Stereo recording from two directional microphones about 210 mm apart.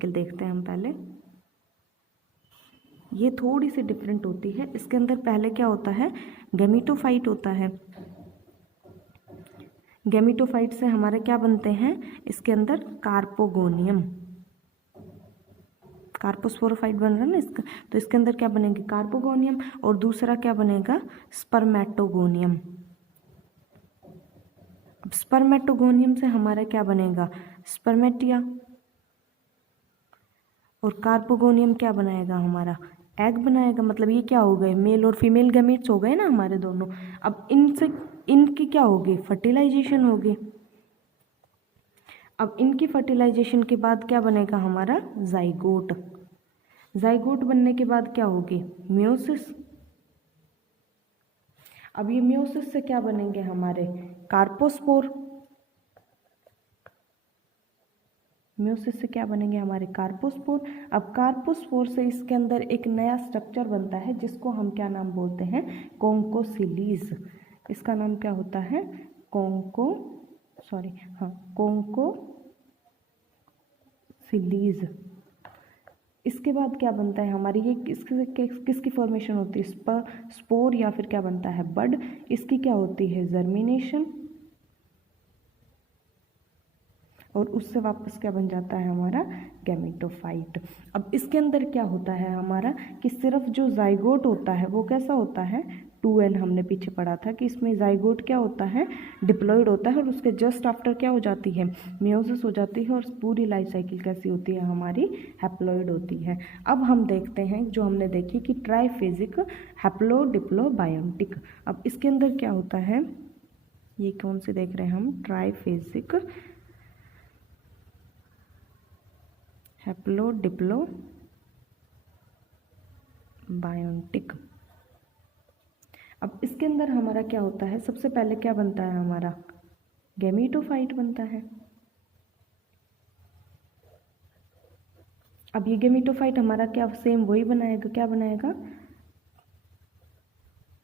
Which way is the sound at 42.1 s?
55° right (ahead or behind).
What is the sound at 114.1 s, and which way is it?
A woman's voice, 50° right (ahead or behind).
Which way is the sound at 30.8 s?
60° right (ahead or behind).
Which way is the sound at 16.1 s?
60° right (ahead or behind).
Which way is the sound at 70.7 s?
35° right (ahead or behind).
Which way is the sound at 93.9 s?
30° right (ahead or behind).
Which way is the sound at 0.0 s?
60° right (ahead or behind).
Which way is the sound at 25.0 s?
55° right (ahead or behind).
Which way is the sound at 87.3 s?
35° right (ahead or behind).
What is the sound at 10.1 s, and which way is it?
Speech, 60° right (ahead or behind).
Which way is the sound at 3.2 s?
55° right (ahead or behind).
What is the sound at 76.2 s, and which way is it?
A woman's voice, 35° right (ahead or behind).